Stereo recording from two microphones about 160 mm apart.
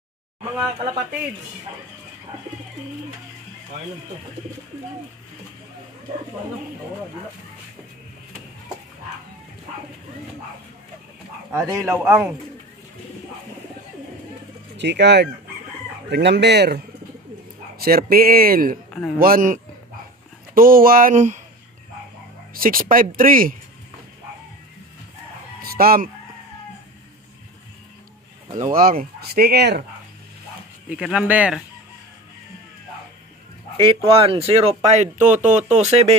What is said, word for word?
Mga kalapatid. Ano to? Ano? Wala, dila. Ade lawang. Chicard. Ring number. Sir P L one two one six five three. Stamp. Lawang. Sticker. Sticker number eight one zero five two two two seven.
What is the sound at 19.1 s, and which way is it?
Speech, 65° right (ahead or behind).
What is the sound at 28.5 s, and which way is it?
Speech, 55° right (ahead or behind).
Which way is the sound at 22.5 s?
65° right (ahead or behind).